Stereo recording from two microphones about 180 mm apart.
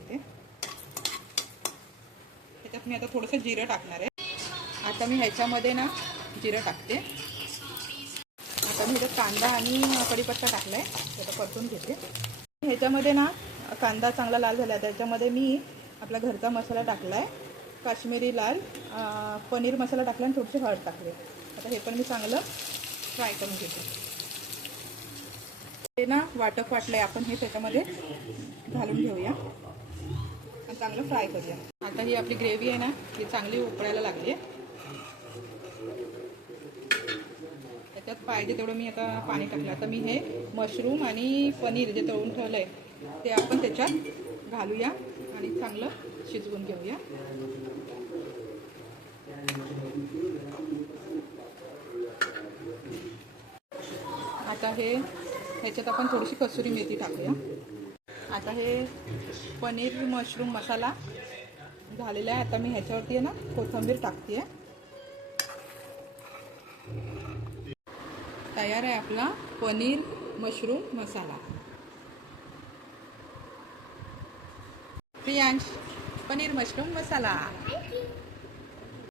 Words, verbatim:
त्याच्यात मी आता थोडंसं जिरं टाकणार आहे. आता मी ह्याच्यामध्ये ना जिरं टाकते. आता मी ह्याच्यात कांदा आणि कढीपत्ता टाकला आहे, त्याला परतून घेते. ह्याच्यामध्ये ना कांदा चांगला लाल झाला, त्याच्यामध्ये मी आपला घरचा मसाला टाकला आहे, काश्मीरी लाल पनीर मसाला टाकला आणि थोडीशी हळद टाकले. आता हे पण मी चांगलं फ्राय करून घेते. हे ना वाटप वाटलं आहे, आपण हे त्याच्यामध्ये घालून घेऊया आणि चांगलं फ्राय करूया. आता ही आपली ग्रेव्ही आहे ना, ही चांगली उकळायला लागली आहे. त्याच्यात पाहिजे तेवढं मी आता पाणी टाकलं. आता मी हे मशरूम आणि पनीर जे तळून ठेवलं आहे ते आपण त्याच्यात घालूया आणि चांगलं शिजवून घेऊया. आता हे ह्याच्यात आपण थोडीशी कसुरी मेथी टाकूया. आता हे पनीर मशरूम मसाला झालेला आहे. आता मी ह्याच्यावरती आहे ना कोथिंबीर टाकते आहे. तयार आहे आपला पनीर मशरूम मसाला. प्रियांश, पनीर मशरूम मसाला.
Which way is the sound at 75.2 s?
25° right (ahead or behind).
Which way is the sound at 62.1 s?
25° right (ahead or behind).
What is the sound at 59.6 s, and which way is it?
A woman's voice, 20° right (ahead or behind).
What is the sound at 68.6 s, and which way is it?
Speech, 35° right (ahead or behind).